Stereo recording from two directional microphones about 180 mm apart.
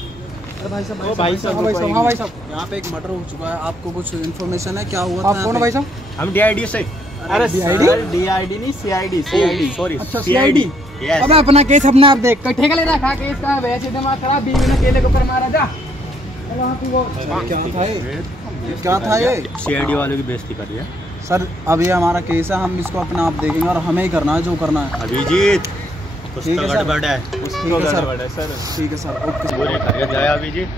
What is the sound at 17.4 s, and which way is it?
Speech, 45° right (ahead or behind).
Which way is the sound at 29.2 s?
5° left (ahead or behind).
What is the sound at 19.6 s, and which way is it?
Speech, 5° left (ahead or behind).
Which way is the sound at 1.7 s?
15° right (ahead or behind).